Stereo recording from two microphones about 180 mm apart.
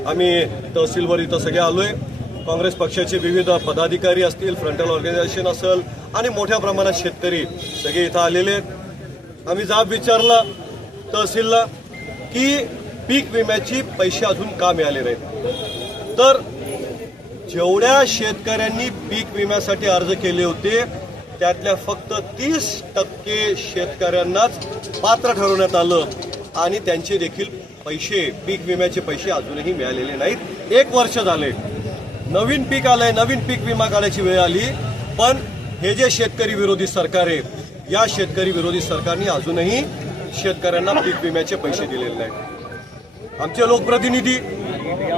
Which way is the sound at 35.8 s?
Centre (ahead or behind).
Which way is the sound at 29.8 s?
Centre (ahead or behind).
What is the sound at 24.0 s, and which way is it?
A man's voice, centre (ahead or behind).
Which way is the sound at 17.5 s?
5° right (ahead or behind).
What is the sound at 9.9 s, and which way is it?
Speech, 25° right (ahead or behind).